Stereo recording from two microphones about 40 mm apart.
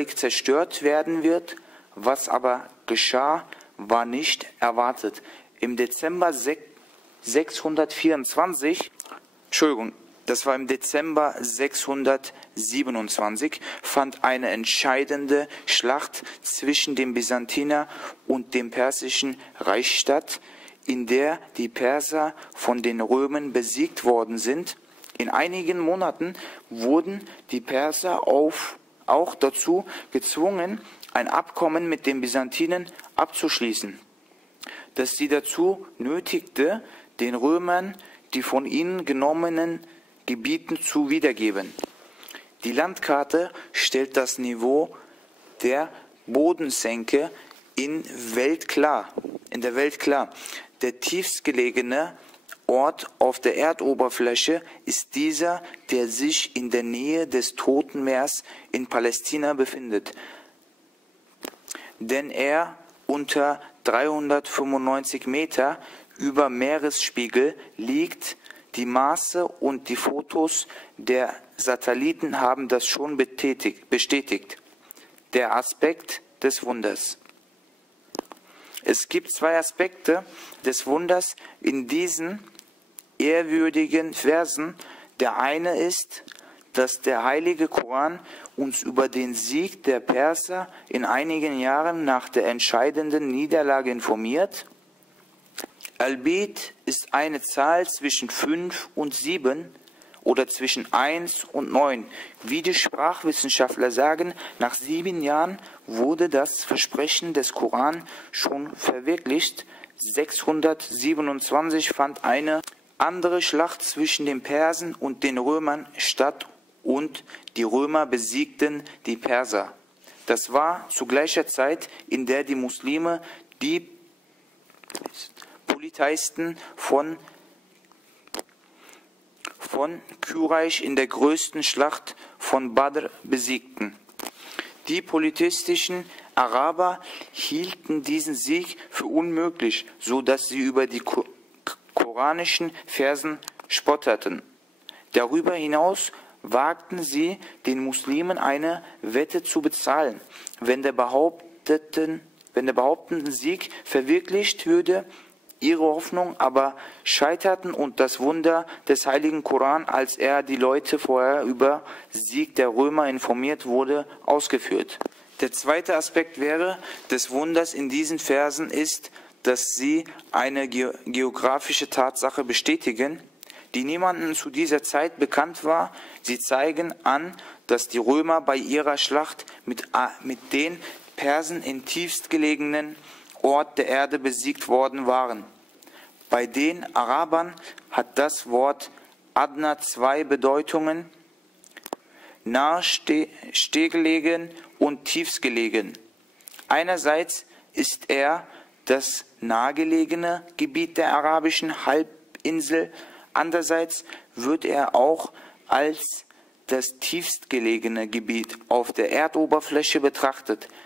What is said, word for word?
zerstört werden wird. Was aber geschah, war nicht erwartet. Im Dezember sechshundertvierundzwanzig, Entschuldigung, das war im Dezember sechshundertsiebenundzwanzig, fand eine entscheidende Schlacht zwischen dem Byzantiner und dem Persischen Reich statt, in der die Perser von den Römern besiegt worden sind. In einigen Monaten wurden die Perser auf, auch dazu gezwungen, ein Abkommen mit den Byzantinern abzuschließen, das sie dazu nötigte, den Römern die von ihnen genommenen Gebieten zu wiedergeben. Die Landkarte stellt das Niveau der Bodensenke in, Welt klar, in der Welt klar. Der tiefstgelegene Ort auf der Erdoberfläche ist dieser, der sich in der Nähe des Toten Meers in Palästina befindet, denn er unter dreihundertfünfundneunzig Meter über Meeresspiegel liegt. Die Maße und die Fotos der Satelliten haben das schon bestätigt. Der Aspekt des Wunders. Es gibt zwei Aspekte des Wunders in diesen ehrwürdigen Versen. Der eine ist, dass der heilige Koran uns über den Sieg der Perser in einigen Jahren nach der entscheidenden Niederlage informiert. Albit ist eine Zahl zwischen fünf und sieben oder zwischen eins und neun. Wie die Sprachwissenschaftler sagen, nach sieben Jahren wurde das Versprechen des Koran schon verwirklicht. sechshundertsiebenundzwanzig fand eine andere Schlacht zwischen den Persern und den Römern statt und die Römer besiegten die Perser. Das war zu gleicher Zeit, in der die Muslime die Polytheisten von, von Quraysh in der größten Schlacht von Badr besiegten. Die polytheistischen Araber hielten diesen Sieg für unmöglich, so dass sie über die koranischen Versen spotteten. Darüber hinaus wagten sie, den Muslimen eine Wette zu bezahlen. Wenn der behaupteten, wenn der behaupteten Sieg verwirklicht würde, ihre Hoffnung aber scheiterten und das Wunder des heiligen Koran, als er die Leute vorher über Sieg der Römer informiert wurde, ausgeführt. Der zweite Aspekt wäre des Wunders in diesen Versen ist, dass sie eine ge geografische Tatsache bestätigen, die niemandem zu dieser Zeit bekannt war. Sie zeigen an, dass die Römer bei ihrer Schlacht mit, mit den Persen im tiefstgelegenen Ort der Erde besiegt worden waren. Bei den Arabern hat das Wort Adna zwei Bedeutungen, nahestegelegen und tiefstgelegen. Einerseits ist er das nahegelegene Gebiet der arabischen Halbinsel, andererseits wird er auch als das tiefstgelegene Gebiet auf der Erdoberfläche betrachtet.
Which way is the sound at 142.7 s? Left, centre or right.
Right.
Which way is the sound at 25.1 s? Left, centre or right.
Right.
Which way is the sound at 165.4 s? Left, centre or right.
Centre.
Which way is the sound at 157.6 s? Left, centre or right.
Centre.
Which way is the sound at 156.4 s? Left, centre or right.
Right.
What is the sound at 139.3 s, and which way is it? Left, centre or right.
Speech, right.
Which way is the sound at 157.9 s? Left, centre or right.
Right.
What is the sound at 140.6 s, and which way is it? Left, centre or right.
Speech, right.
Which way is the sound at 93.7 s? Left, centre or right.
Right.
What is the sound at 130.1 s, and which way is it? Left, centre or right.
Speech, centre.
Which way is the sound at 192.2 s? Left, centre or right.
Centre.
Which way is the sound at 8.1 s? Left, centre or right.
Right.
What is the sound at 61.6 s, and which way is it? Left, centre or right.
Speech, centre.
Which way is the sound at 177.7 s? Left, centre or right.
Centre.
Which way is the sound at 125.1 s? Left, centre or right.
Centre.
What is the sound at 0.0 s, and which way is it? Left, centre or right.
Speech, right.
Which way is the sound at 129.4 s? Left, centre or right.
Centre.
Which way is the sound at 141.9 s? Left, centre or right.
Right.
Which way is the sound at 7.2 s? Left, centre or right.
Centre.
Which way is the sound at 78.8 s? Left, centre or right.
Right.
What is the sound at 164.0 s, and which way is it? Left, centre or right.
Speech, right.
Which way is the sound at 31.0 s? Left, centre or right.
Right.